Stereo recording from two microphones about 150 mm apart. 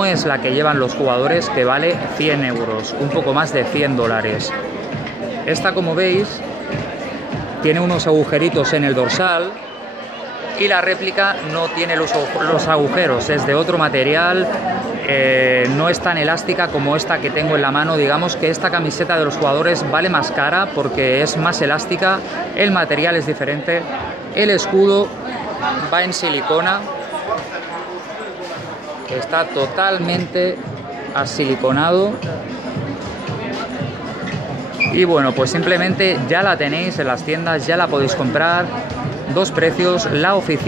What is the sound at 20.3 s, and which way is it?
Speech, 15° right (ahead or behind).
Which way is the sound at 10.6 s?
15° right (ahead or behind).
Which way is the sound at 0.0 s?
15° right (ahead or behind).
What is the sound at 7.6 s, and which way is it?
Speech, 20° right (ahead or behind).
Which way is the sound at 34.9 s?
15° right (ahead or behind).